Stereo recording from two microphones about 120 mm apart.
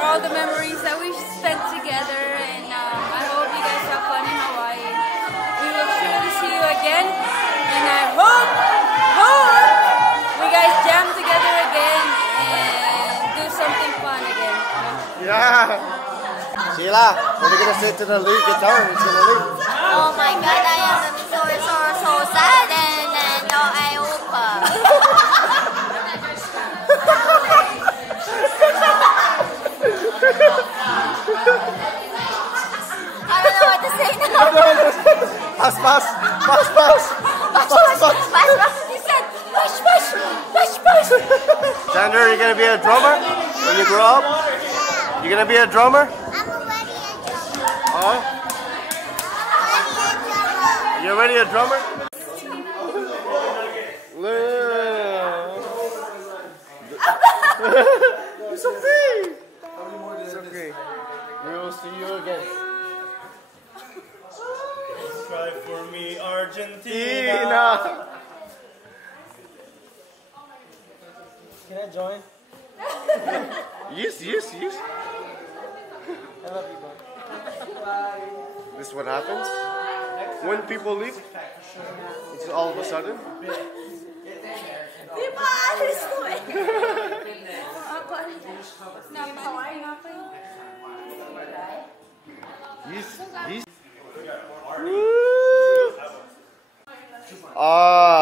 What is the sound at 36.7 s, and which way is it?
Speech, 30° left (ahead or behind).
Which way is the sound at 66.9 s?
Centre (ahead or behind).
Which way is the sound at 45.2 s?
20° left (ahead or behind).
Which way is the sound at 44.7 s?
Centre (ahead or behind).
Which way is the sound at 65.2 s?
60° left (ahead or behind).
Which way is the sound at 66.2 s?
70° left (ahead or behind).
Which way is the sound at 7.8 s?
Centre (ahead or behind).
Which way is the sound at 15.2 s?
25° left (ahead or behind).